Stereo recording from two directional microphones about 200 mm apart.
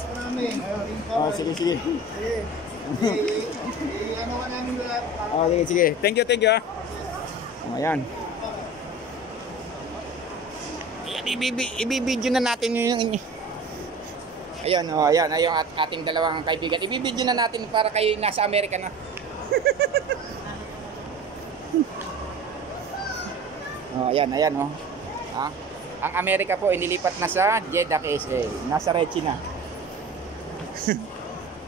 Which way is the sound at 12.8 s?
25° right (ahead or behind).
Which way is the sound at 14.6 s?
25° right (ahead or behind).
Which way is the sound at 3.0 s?
20° left (ahead or behind).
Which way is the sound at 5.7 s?
45° left (ahead or behind).